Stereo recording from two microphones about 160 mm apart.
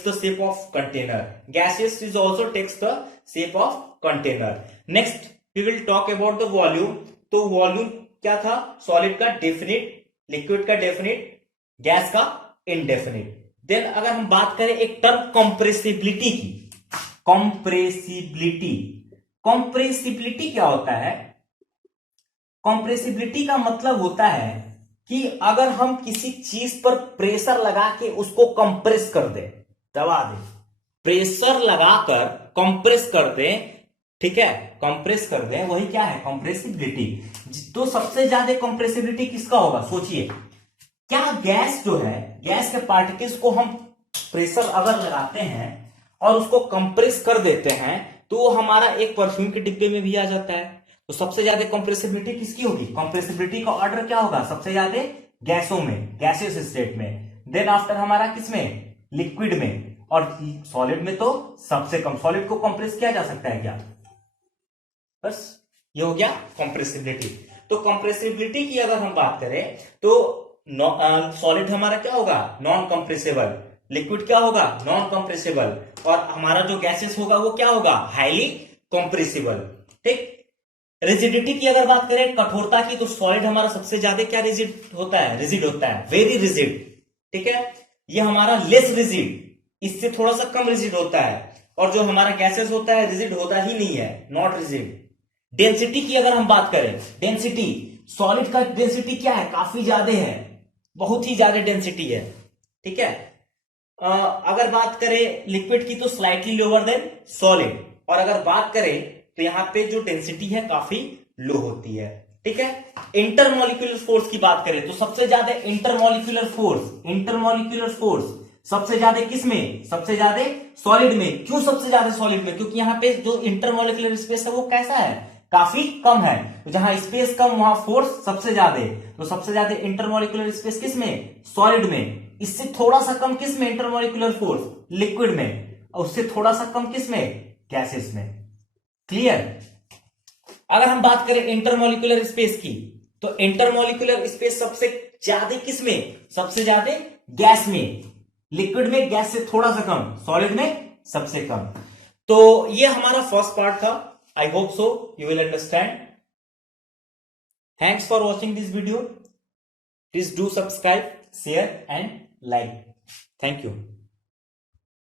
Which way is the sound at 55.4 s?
Centre (ahead or behind).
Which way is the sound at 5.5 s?
50° right (ahead or behind).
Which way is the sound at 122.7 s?
30° right (ahead or behind).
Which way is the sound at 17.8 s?
15° right (ahead or behind).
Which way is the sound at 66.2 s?
55° right (ahead or behind).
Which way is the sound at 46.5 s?
15° right (ahead or behind).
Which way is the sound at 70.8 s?
50° right (ahead or behind).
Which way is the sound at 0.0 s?
50° right (ahead or behind).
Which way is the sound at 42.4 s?
15° right (ahead or behind).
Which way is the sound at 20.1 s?
10° right (ahead or behind).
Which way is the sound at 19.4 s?
15° right (ahead or behind).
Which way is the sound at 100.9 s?
30° right (ahead or behind).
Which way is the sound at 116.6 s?
15° right (ahead or behind).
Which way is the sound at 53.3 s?
Centre (ahead or behind).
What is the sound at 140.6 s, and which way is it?
Speech, 40° right (ahead or behind).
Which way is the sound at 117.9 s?
15° right (ahead or behind).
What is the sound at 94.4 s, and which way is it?
A man's voice, 55° right (ahead or behind).